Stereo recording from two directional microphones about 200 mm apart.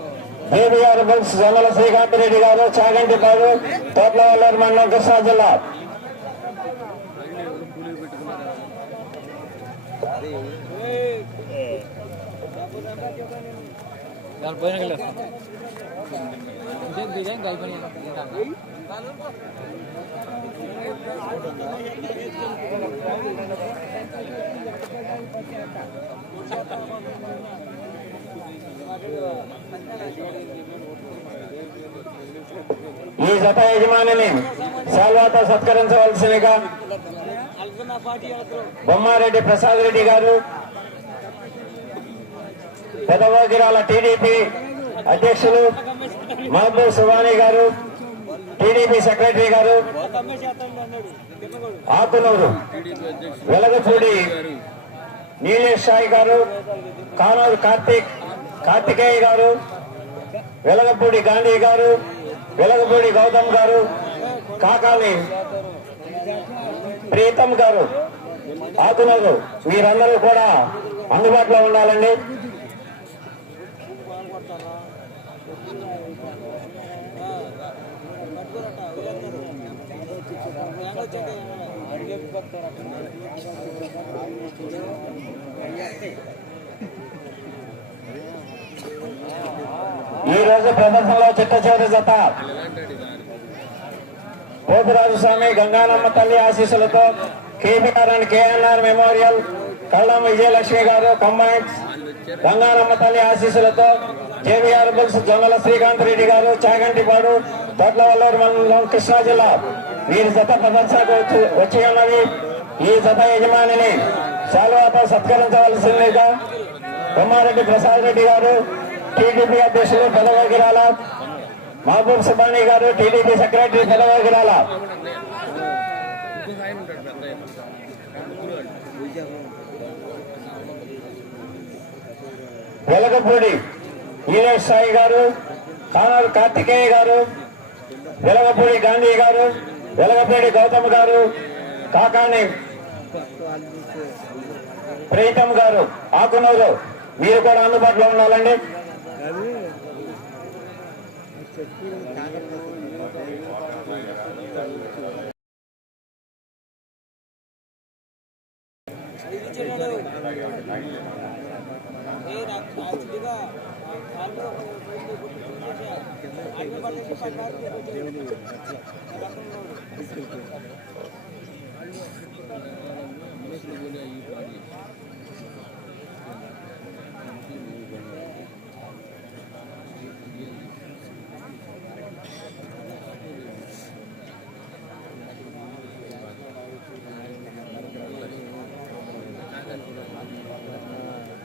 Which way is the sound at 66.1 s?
40° left (ahead or behind).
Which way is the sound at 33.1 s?
40° right (ahead or behind).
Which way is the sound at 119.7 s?
40° right (ahead or behind).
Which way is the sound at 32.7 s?
40° right (ahead or behind).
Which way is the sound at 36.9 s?
30° left (ahead or behind).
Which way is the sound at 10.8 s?
30° left (ahead or behind).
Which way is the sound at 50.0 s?
30° left (ahead or behind).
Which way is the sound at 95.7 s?
40° right (ahead or behind).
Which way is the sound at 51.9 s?
40° right (ahead or behind).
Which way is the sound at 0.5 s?
40° right (ahead or behind).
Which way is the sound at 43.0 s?
40° right (ahead or behind).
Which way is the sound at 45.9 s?
30° left (ahead or behind).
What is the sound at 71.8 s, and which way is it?
A man's voice, 40° right (ahead or behind).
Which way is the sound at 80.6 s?
30° left (ahead or behind).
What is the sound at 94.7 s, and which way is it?
A man's voice, 40° right (ahead or behind).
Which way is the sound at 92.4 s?
60° left (ahead or behind).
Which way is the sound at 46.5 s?
35° right (ahead or behind).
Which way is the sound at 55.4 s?
40° right (ahead or behind).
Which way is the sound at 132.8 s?
40° right (ahead or behind).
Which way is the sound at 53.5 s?
40° right (ahead or behind).